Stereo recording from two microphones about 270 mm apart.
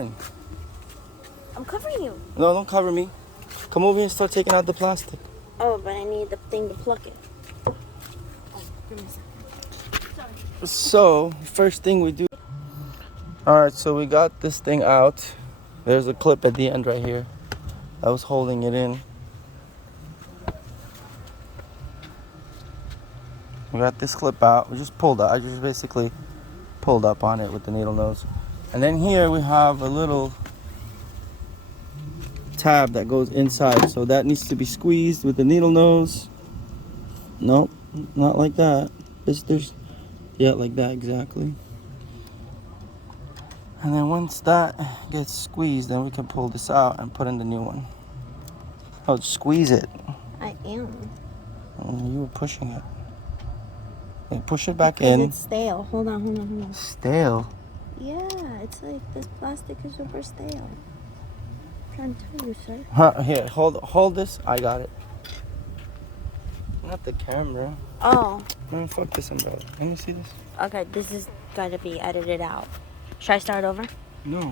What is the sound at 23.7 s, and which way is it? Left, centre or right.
Speech, centre.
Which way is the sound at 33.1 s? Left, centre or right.
Centre.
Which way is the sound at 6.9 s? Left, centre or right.
Right.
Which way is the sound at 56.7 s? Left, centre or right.
Centre.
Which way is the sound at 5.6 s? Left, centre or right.
Left.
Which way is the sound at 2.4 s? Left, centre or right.
Centre.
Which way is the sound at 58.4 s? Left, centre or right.
Right.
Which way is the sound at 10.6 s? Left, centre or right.
Centre.